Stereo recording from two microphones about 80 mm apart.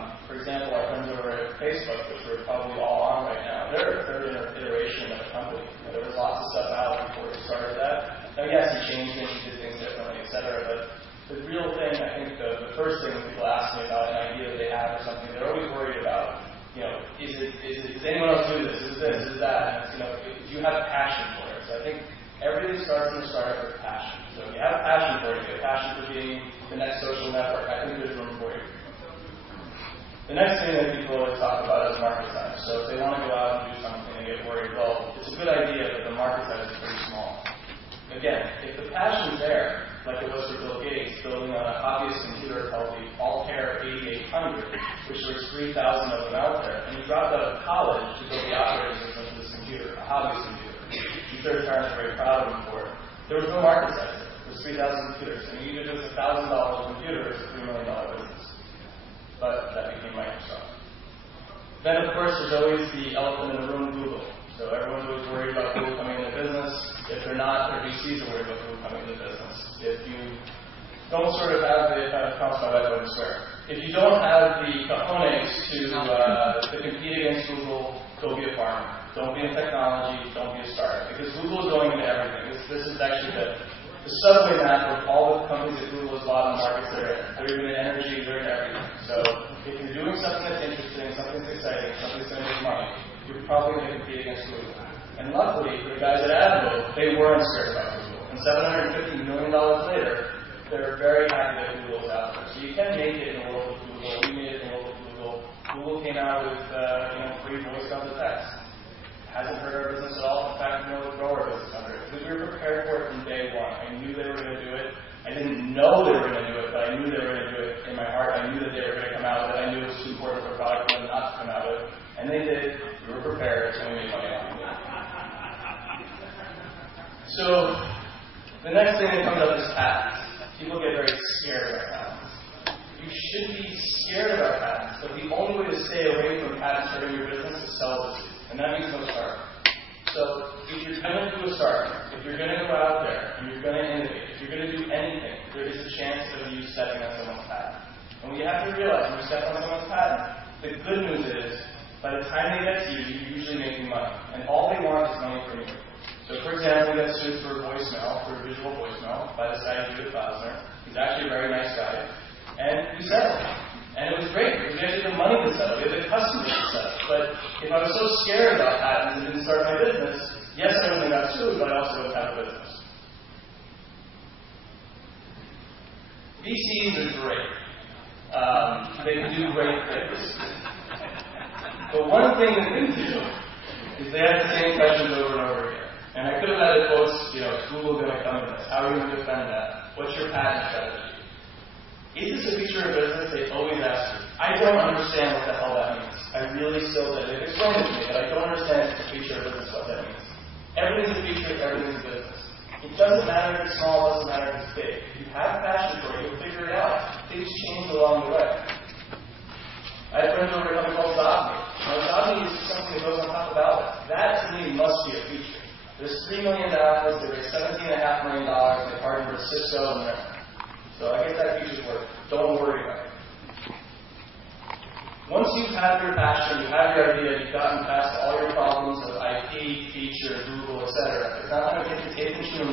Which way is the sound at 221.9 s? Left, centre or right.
Centre.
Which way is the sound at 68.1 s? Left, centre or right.
Centre.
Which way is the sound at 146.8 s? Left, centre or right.
Centre.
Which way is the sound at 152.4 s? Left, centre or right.
Centre.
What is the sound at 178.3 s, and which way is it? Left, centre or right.
A man's voice, centre.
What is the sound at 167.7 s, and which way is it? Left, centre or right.
A man's voice, centre.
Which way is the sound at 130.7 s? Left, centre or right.
Centre.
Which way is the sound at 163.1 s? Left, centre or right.
Centre.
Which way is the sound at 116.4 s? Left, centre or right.
Centre.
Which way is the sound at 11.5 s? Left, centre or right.
Centre.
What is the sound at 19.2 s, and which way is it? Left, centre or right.
Mantra, centre.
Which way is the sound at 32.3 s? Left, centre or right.
Right.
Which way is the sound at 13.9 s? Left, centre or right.
Centre.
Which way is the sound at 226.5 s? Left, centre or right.
Right.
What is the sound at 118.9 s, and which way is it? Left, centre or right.
Chant, centre.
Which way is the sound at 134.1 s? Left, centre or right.
Centre.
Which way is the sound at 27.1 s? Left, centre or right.
Right.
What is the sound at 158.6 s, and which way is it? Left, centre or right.
A man's voice, centre.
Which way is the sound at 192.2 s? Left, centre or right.
Centre.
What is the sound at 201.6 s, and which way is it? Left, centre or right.
A man's voice, centre.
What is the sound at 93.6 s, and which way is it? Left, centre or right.
A man's voice, centre.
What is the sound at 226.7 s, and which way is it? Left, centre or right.
A man's voice, centre.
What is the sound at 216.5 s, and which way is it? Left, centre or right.
A man's voice, centre.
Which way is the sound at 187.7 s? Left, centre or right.
Centre.